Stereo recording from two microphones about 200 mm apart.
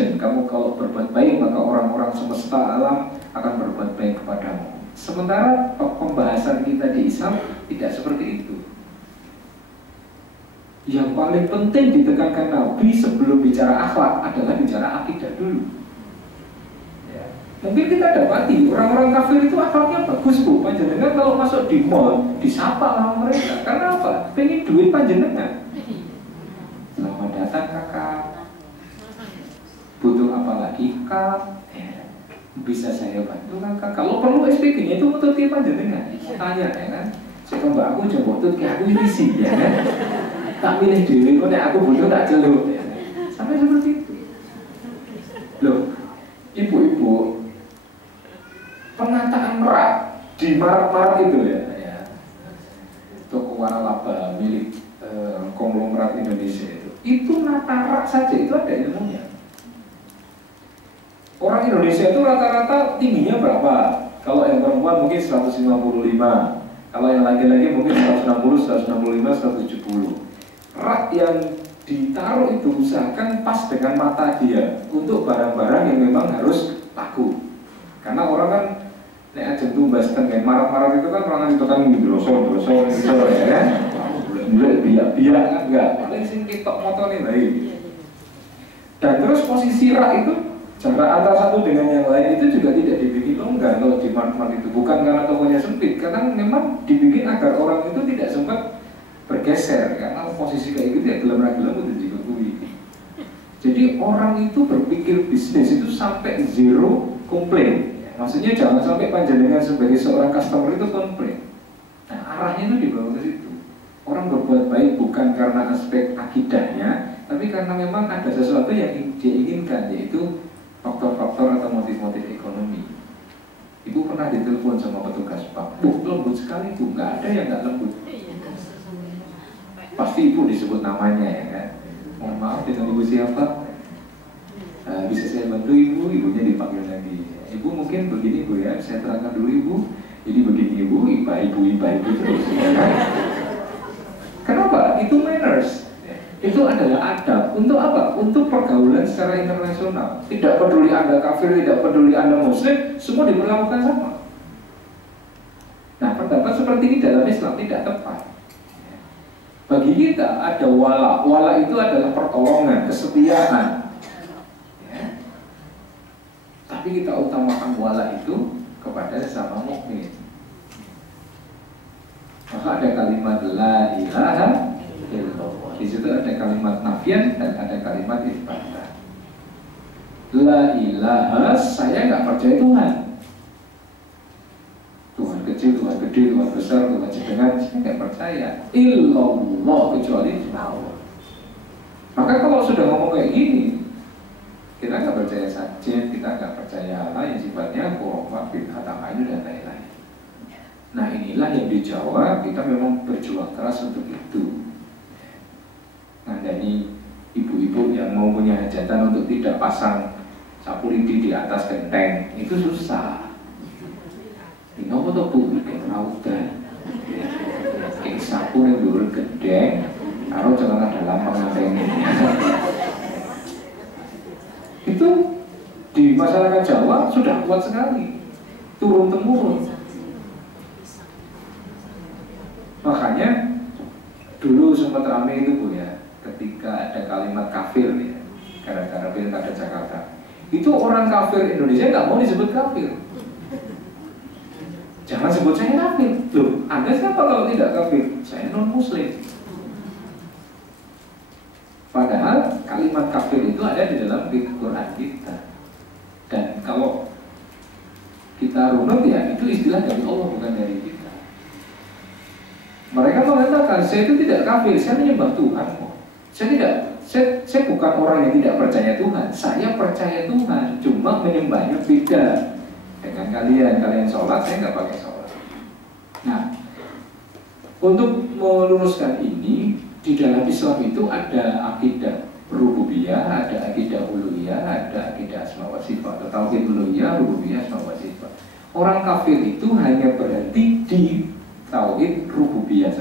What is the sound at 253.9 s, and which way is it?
Speech, 30° right (ahead or behind).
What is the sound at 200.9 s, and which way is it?
Speech, 20° right (ahead or behind).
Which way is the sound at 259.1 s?
10° right (ahead or behind).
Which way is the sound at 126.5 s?
15° right (ahead or behind).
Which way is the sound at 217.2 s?
10° right (ahead or behind).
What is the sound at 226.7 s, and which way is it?
A woman's voice, 20° right (ahead or behind).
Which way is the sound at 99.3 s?
15° right (ahead or behind).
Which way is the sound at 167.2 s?
20° right (ahead or behind).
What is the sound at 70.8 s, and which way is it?
A man's voice, 15° right (ahead or behind).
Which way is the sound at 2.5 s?
15° right (ahead or behind).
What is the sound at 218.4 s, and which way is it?
Speech, 20° right (ahead or behind).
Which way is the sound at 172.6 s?
15° right (ahead or behind).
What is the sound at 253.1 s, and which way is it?
A man's voice, 10° right (ahead or behind).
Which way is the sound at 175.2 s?
20° right (ahead or behind).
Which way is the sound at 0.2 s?
20° right (ahead or behind).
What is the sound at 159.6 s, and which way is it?
Speech, 10° right (ahead or behind).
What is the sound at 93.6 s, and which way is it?
A man's voice, 15° right (ahead or behind).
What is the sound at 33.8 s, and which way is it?
A woman's voice, 10° right (ahead or behind).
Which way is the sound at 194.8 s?
10° right (ahead or behind).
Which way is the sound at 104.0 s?
25° right (ahead or behind).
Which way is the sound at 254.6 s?
20° right (ahead or behind).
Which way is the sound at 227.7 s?
20° right (ahead or behind).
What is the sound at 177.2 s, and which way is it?
A man's voice, 25° right (ahead or behind).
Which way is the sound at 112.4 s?
10° right (ahead or behind).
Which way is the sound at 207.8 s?
20° right (ahead or behind).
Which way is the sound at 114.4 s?
30° right (ahead or behind).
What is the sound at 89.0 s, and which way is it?
A man's voice, 15° right (ahead or behind).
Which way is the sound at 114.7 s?
15° right (ahead or behind).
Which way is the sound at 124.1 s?
20° right (ahead or behind).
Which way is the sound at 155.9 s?
20° right (ahead or behind).